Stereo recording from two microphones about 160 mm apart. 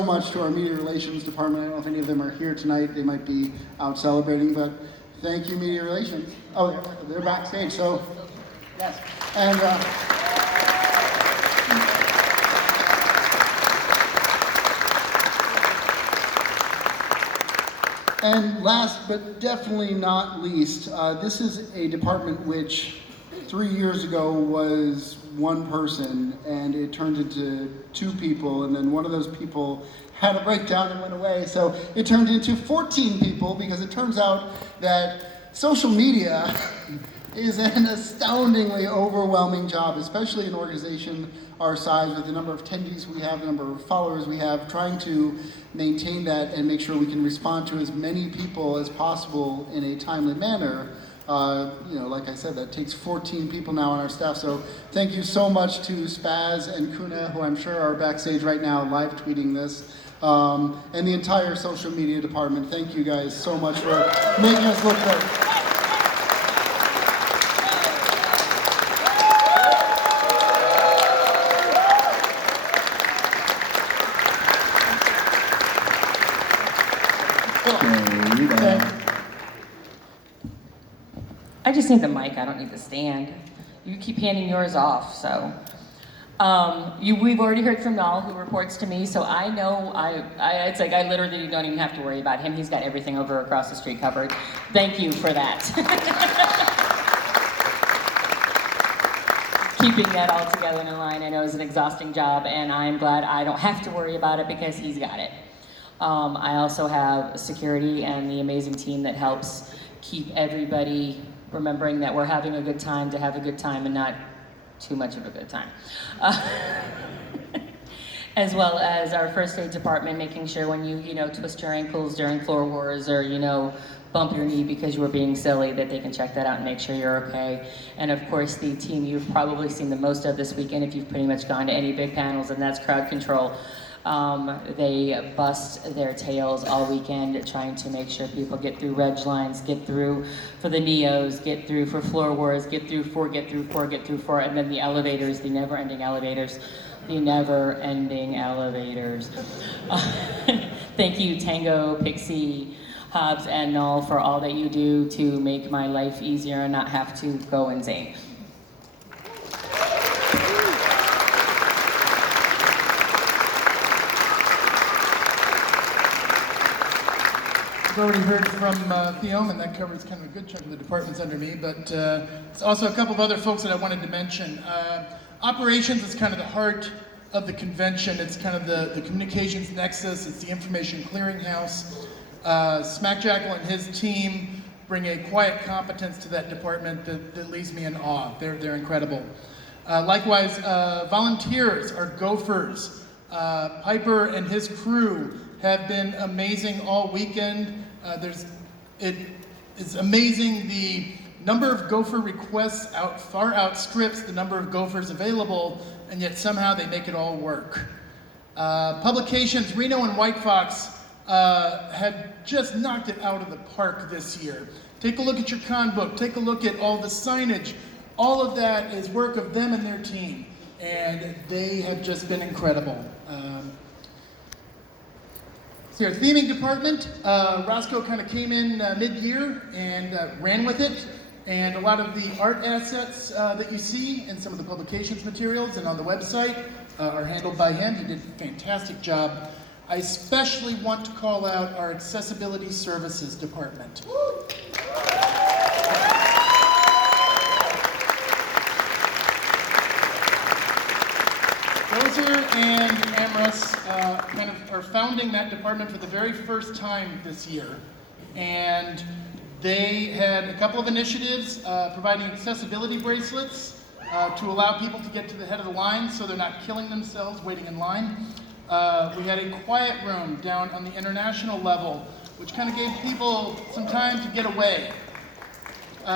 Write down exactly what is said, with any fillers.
much to our media relations department. I don't know if any of them are here tonight. They might be out celebrating, but thank you, media relations. Oh, they're, they're backstage, so yes. And uh, and last but definitely not least, uh, this is a department which three years ago was one person, and it turned into two people, and then one of those people had a breakdown and went away, so it turned into fourteen people, because it turns out that social media is an astoundingly overwhelming job, especially an organization our size, with the number of attendees we have, the number of followers we have, trying to maintain that and make sure we can respond to as many people as possible in a timely manner. Uh, you know, like I said, that takes fourteen people now on our staff, so thank you so much to Spaz and Kuna, who I'm sure are backstage right now live tweeting this, um, and the entire social media department. Thank you guys so much for making us look good. I just need the mic, I don't need the stand. You keep handing yours off, so. Um, you, we've already heard from Noel, who reports to me, so I know, I, I, it's like I literally don't even have to worry about him. He's got everything over across the street covered. Thank you for that. Keeping that all together in line, I know, is an exhausting job, and I'm glad I don't have to worry about it because he's got it. Um, I also have security and the amazing team that helps keep everybody remembering that we're having a good time to have a good time and not too much of a good time. Uh, as well as our first aid department, making sure when you, you know, twist your ankles during floor wars or, you know, bump your knee because you were being silly, that they can check that out and make sure you're okay. And of course, the team you've probably seen the most of this weekend, if you've pretty much gone to any big panels, and that's crowd control. Um, they bust their tails all weekend trying to make sure people get through reg lines, get through for the Neos, get through for floor wars, get through four, get through four, get through four, and then the elevators, the never-ending elevators, the never-ending elevators. Thank you, Tango, Pixie, Hobbs, and Noel, for all that you do to make my life easier and not have to go insane. We've already heard from uh, Guillaume, and that covers kind of a good chunk of the departments under me, but uh, it's also a couple of other folks that I wanted to mention. Uh, operations is kind of the heart of the convention. It's kind of the, the communications nexus. It's the information clearinghouse. Uh, Smackjackal and his team bring a quiet competence to that department that, that leaves me in awe. They're, they're incredible. Uh, likewise, uh, volunteers are gophers. Uh, Piper and his crew have been amazing all weekend. Uh, there's, it is amazing the number of gopher requests out far outstrips the number of gophers available, and yet somehow they make it all work. Uh, publications, Reno and White Fox uh, had just knocked it out of the park this year. Take a look at your con book, take a look at all the signage. All of that is work of them and their team, and they have just been incredible. Um, So our theming department, uh, Roscoe kind of came in uh, mid-year and uh, ran with it, and a lot of the art assets uh, that you see in some of the publications materials and on the website uh, are handled by him. He did a fantastic job. I especially want to call out our accessibility services department. Dozer and Amras uh, kind of are founding that department for the very first time this year. And they had a couple of initiatives uh, providing accessibility bracelets uh, to allow people to get to the head of the line so they're not killing themselves waiting in line. Uh, we had a quiet room down on the international level, which kind of gave people some time to get away.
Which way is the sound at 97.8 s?
35° left (ahead or behind).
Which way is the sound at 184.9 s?
35° right (ahead or behind).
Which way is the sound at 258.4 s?
35° right (ahead or behind).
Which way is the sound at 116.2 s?
30° right (ahead or behind).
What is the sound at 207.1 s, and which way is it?
Speech, 30° right (ahead or behind).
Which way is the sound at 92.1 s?
30° right (ahead or behind).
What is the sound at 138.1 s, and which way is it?
A woman's voice, 35° right (ahead or behind).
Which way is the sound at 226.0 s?
30° right (ahead or behind).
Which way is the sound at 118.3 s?
30° right (ahead or behind).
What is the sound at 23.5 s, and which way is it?
A man's voice, 35° right (ahead or behind).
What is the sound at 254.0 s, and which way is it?
A man's voice, 35° right (ahead or behind).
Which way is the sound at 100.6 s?
35° right (ahead or behind).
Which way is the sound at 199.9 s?
35° right (ahead or behind).